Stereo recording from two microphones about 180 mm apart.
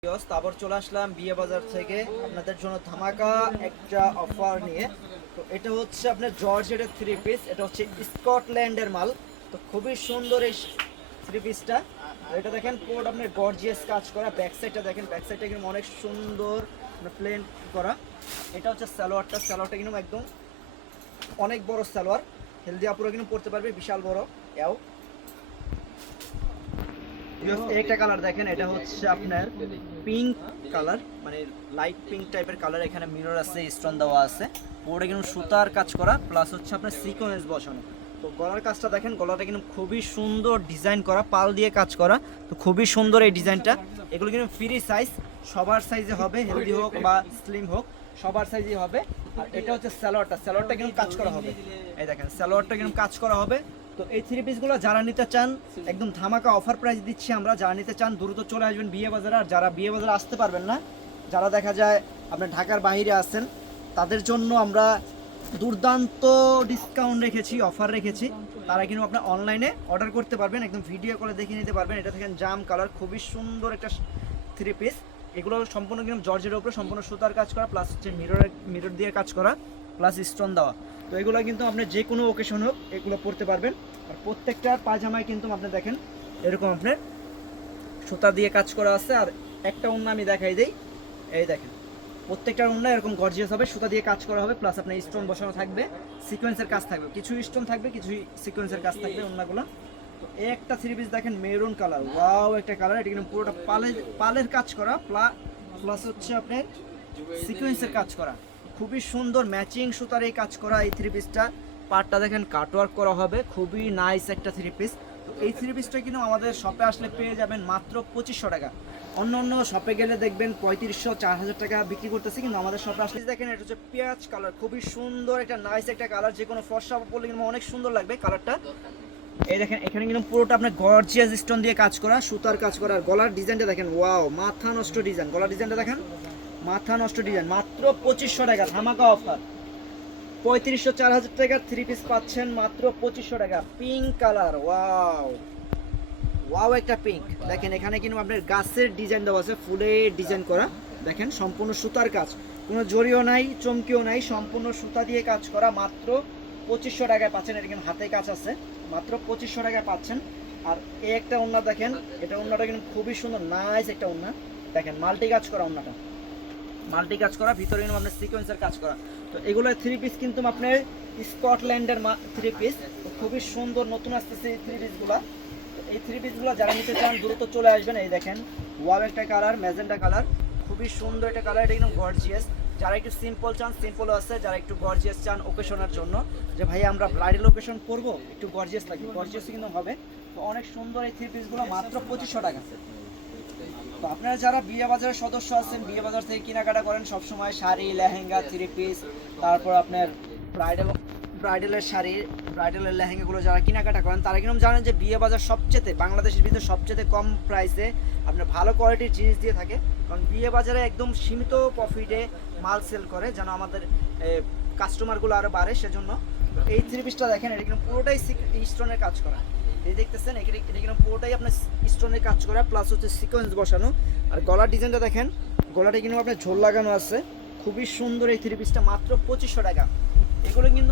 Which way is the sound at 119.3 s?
60° right (ahead or behind).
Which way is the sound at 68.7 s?
60° right (ahead or behind).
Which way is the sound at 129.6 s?
65° right (ahead or behind).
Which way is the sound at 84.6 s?
35° right (ahead or behind).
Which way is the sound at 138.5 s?
45° right (ahead or behind).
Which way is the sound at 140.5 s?
65° right (ahead or behind).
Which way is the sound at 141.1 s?
45° right (ahead or behind).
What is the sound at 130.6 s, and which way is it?
Speech, 60° right (ahead or behind).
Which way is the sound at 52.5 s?
70° right (ahead or behind).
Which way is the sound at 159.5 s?
50° right (ahead or behind).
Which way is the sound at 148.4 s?
90° right.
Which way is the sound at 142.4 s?
65° right (ahead or behind).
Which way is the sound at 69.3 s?
60° right (ahead or behind).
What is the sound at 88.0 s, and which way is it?
Speech, 70° right (ahead or behind).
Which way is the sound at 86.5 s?
70° right (ahead or behind).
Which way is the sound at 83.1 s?
65° right (ahead or behind).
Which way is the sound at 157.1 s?
60° right (ahead or behind).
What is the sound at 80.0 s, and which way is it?
A man's voice, 90° right.